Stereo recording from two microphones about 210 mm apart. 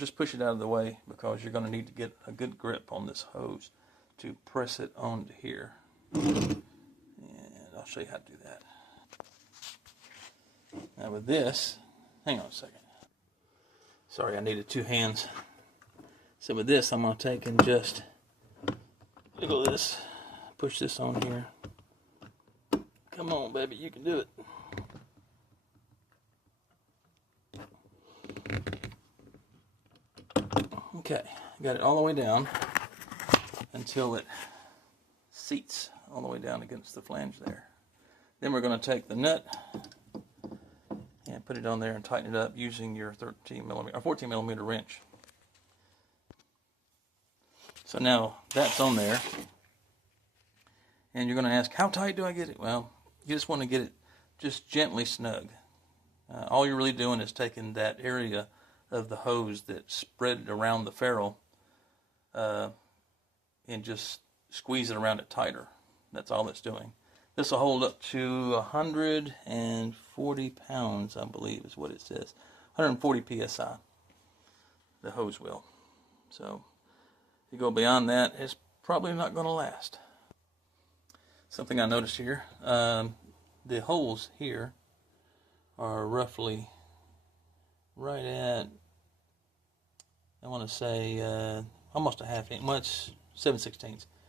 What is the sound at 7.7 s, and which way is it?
Speech, 15° right (ahead or behind).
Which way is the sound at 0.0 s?
5° right (ahead or behind).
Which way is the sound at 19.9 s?
40° right (ahead or behind).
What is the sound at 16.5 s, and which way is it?
Speech, 40° right (ahead or behind).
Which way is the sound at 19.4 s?
35° right (ahead or behind).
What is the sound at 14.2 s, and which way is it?
Speech, 35° right (ahead or behind).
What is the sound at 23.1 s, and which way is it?
Speech, 40° right (ahead or behind).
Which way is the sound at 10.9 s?
25° right (ahead or behind).